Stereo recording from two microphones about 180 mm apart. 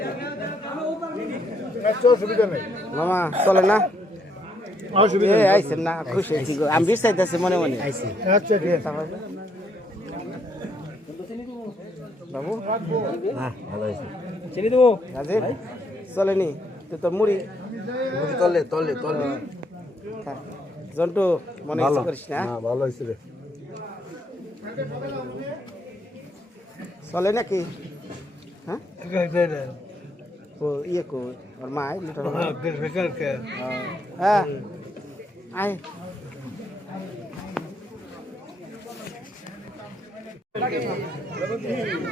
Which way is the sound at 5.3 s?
10° left (ahead or behind).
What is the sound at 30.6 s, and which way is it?
A man's voice, 15° left (ahead or behind).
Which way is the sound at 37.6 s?
Centre (ahead or behind).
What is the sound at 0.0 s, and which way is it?
Music, 60° left (ahead or behind).